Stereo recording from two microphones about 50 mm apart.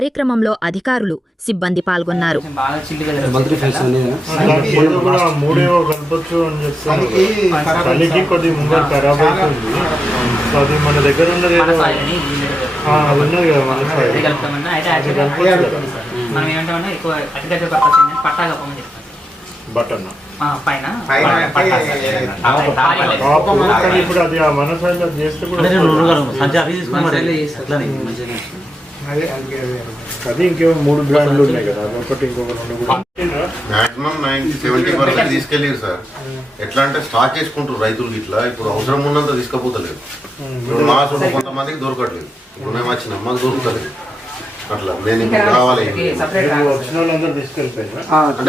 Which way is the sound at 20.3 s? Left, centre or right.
Centre.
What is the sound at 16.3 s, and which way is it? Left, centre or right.
A man's voice, centre.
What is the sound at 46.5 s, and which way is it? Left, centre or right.
Speech, centre.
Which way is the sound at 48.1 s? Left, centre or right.
Right.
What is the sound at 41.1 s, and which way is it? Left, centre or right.
Speech, centre.